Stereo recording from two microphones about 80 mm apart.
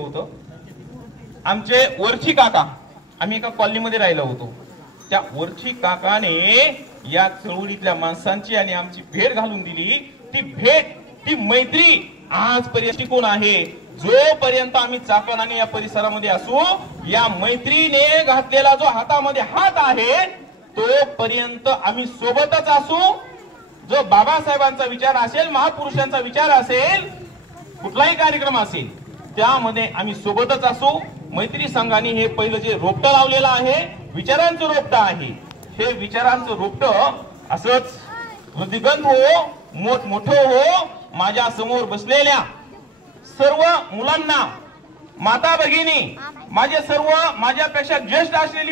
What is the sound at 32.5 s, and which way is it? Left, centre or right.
A man's voice, right.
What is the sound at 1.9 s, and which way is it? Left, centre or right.
A man's voice, right.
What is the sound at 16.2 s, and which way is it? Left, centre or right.
A man's voice, right.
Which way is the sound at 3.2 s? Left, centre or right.
Right.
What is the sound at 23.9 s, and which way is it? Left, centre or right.
A man's voice, right.